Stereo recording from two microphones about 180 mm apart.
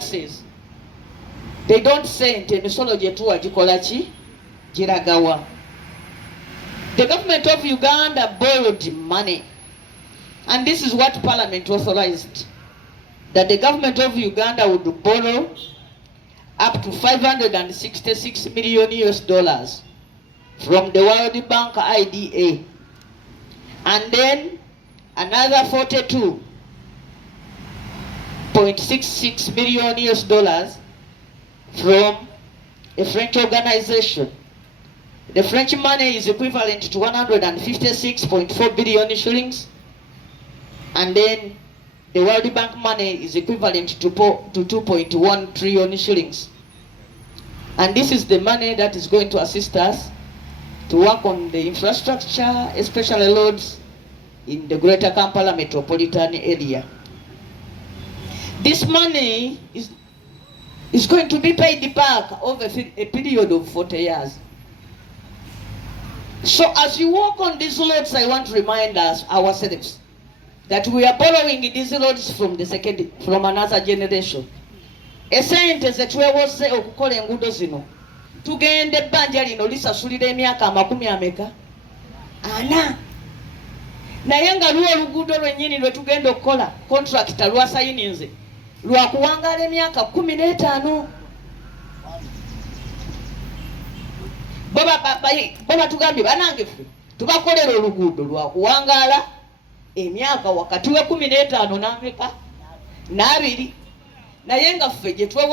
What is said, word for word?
they don't say nti emisolo gye tuwa gikola ki giragawa. The government of Uganda borrowed money, and this is what Parliament authorized, that the government of Uganda would borrow up to five hundred sixty-six million U S dollars from the World Bank I D A, and then another forty-two point six six million U S dollars from a French organization. The French money is equivalent to one hundred fifty-six point four billion shillings, and then the World Bank money is equivalent to two point one trillion shillings. And this is the money that is going to assist us to work on the infrastructure, especially roads in the Greater Kampala metropolitan area. This money is, is going to be paid back over a period of forty years. So as you walk on these roads, I want to remind us ourselves that we are borrowing these roads from the second, from another generation. Esente ze twewoze okukola enguudo zino tugende ebbanja lino lisasulira emyaka amakumi ameka ana naye nga luwo oluguudo lwennyini lwe tugenda okukola contractor lwasayininze lwakuwangala emyaka kumi n'etaano. Boba tugambye banange ffe tubakolera oluguudo lwakuwangala emyaka wakati we kumi n'etaano n'ameka n'abiri naye nga ffe gye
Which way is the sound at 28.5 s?
80° left.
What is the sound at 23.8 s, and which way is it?
Speech, 80° left.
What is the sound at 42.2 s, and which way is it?
Speech, 80° left.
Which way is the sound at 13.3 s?
75° left (ahead or behind).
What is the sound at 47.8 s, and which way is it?
Speech, 80° left.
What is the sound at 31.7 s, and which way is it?
Speech, 80° left.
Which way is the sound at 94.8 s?
75° left (ahead or behind).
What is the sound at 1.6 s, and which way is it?
Speech, 90° left.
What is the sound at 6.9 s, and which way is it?
Speech, 75° left (ahead or behind).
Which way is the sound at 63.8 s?
75° left (ahead or behind).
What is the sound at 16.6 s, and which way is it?
Speech, 80° left.